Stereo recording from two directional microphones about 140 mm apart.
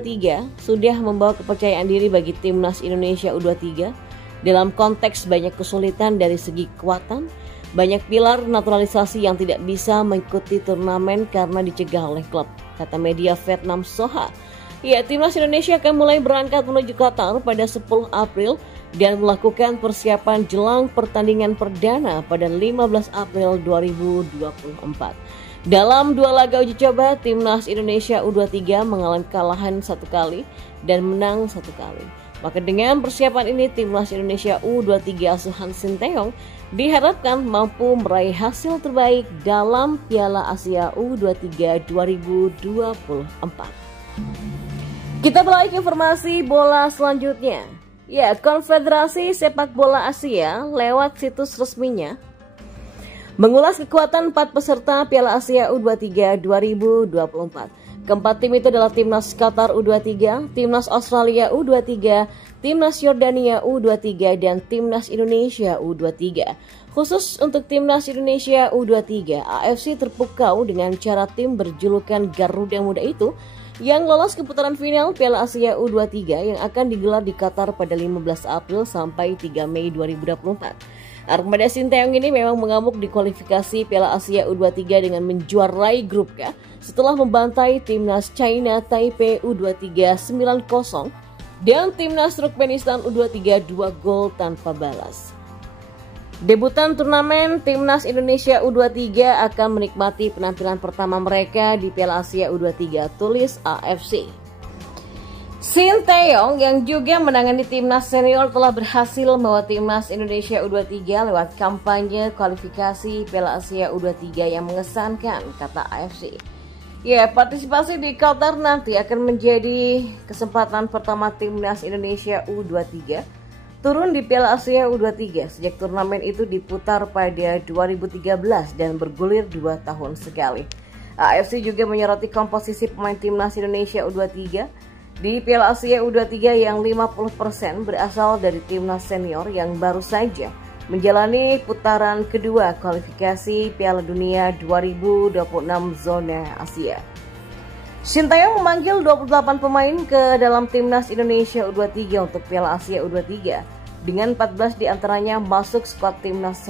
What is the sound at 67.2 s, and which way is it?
A woman's voice, 35° right (ahead or behind).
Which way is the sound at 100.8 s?
20° right (ahead or behind).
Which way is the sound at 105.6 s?
35° right (ahead or behind).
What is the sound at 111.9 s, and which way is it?
A woman's voice, 30° right (ahead or behind).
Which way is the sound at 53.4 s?
15° right (ahead or behind).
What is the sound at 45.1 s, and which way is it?
A woman's voice, 25° right (ahead or behind).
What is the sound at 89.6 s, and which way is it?
A woman's voice, 35° right (ahead or behind).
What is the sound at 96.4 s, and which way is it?
A woman's voice, 25° right (ahead or behind).